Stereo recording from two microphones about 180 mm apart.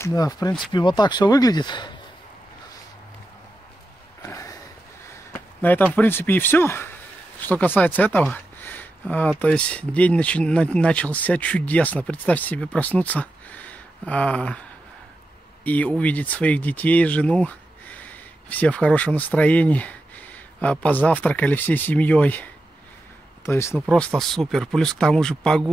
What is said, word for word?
Да, в принципе, вот так все выглядит. На этом, в принципе, и все, что касается этого. А, то есть день нач... начался чудесно. Представьте себе проснуться а, и увидеть своих детей, жену. Все в хорошем настроении. А, позавтракали всей семьей. То есть, ну просто супер. Плюс к тому же погода.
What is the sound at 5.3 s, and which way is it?
Speech, 10° left (ahead or behind).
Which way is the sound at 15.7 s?
10° left (ahead or behind).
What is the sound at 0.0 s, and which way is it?
Speech, 20° left (ahead or behind).